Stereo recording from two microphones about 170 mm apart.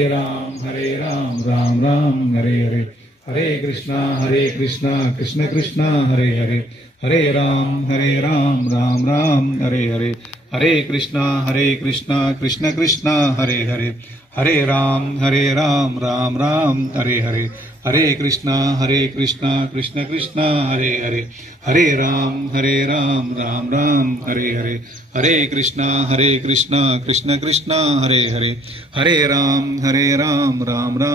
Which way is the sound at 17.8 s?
20° right (ahead or behind).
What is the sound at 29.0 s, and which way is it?
Speech, 25° right (ahead or behind).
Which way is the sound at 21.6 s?
50° right (ahead or behind).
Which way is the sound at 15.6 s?
Centre (ahead or behind).